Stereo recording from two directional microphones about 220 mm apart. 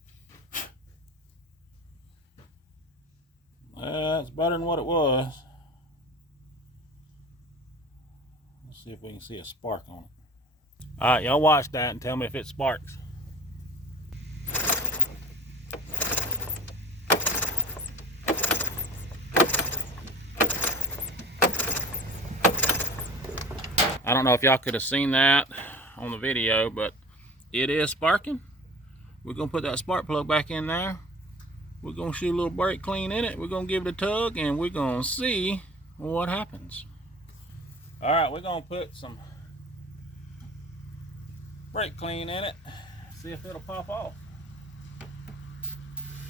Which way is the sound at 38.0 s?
25° left (ahead or behind).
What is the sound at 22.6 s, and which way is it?
Keys jangling, 10° left (ahead or behind).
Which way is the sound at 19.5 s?
10° left (ahead or behind).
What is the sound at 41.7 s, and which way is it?
Speech, 30° left (ahead or behind).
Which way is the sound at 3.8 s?
20° left (ahead or behind).